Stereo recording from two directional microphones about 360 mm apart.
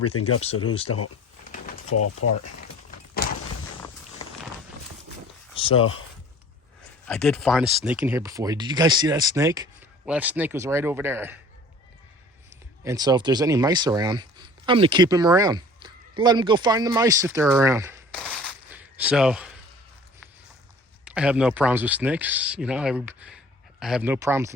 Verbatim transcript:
everything up so those don't fall apart. So I did find a snake in here before. Did you guys see that snake? Well, that snake was right over there. And so if there's any mice around, I'm going to keep them around. Let them go find the mice if they're around. So I have no problems with snakes. You know, I, I have no problems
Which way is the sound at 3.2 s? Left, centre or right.
Left.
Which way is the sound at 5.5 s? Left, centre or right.
Centre.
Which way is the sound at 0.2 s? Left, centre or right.
Left.